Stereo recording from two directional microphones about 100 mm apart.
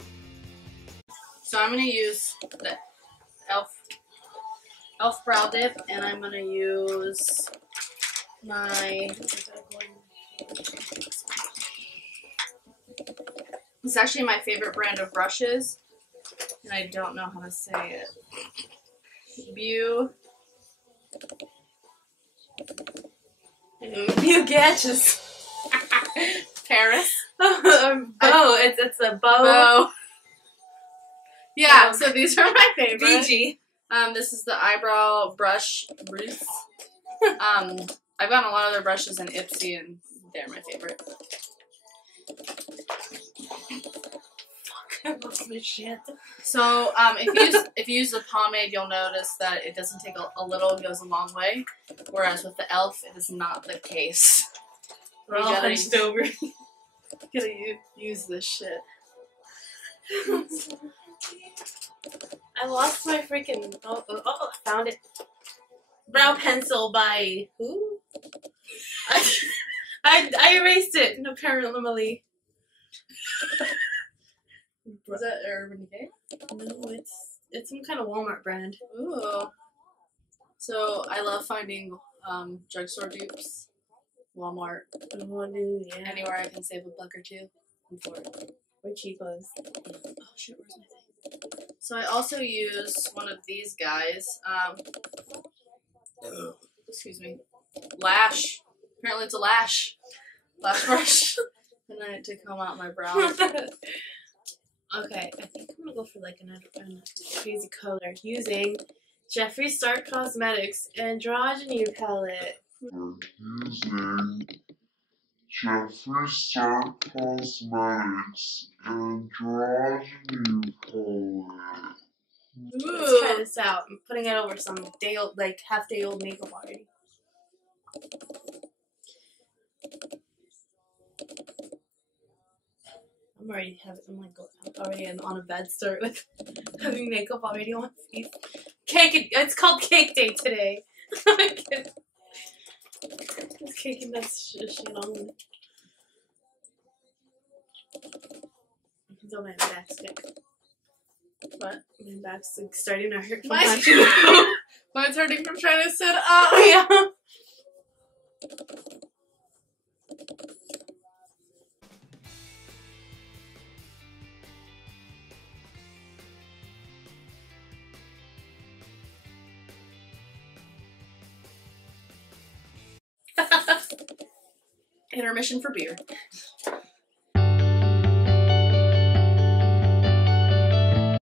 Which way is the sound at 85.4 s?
5° right (ahead or behind).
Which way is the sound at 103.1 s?
10° right (ahead or behind).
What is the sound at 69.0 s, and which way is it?
Sneeze, 10° right (ahead or behind).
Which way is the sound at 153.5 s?
5° left (ahead or behind).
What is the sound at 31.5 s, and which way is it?
A woman's voice, 5° left (ahead or behind).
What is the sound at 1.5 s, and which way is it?
Speech, 15° left (ahead or behind).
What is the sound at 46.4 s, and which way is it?
Speech, 15° left (ahead or behind).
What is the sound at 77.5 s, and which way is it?
A woman's voice, 10° right (ahead or behind).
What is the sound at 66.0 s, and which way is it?
Speech, 10° right (ahead or behind).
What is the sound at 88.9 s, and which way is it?
A woman's voice, 10° right (ahead or behind).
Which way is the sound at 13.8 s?
5° left (ahead or behind).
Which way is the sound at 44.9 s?
10° right (ahead or behind).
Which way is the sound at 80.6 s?
10° left (ahead or behind).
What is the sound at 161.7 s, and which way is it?
Drum kit, centre (ahead or behind).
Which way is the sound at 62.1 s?
10° right (ahead or behind).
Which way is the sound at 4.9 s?
20° left (ahead or behind).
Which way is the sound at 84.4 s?
5° left (ahead or behind).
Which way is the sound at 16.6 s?
5° left (ahead or behind).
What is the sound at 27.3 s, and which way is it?
Speech, 5° right (ahead or behind).